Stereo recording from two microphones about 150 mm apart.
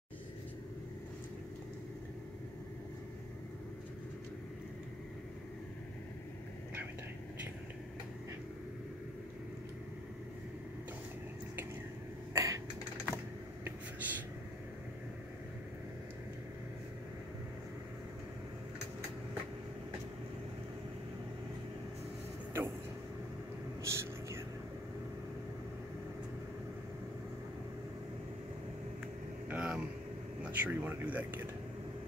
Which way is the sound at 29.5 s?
5° right (ahead or behind).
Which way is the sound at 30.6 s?
10° right (ahead or behind).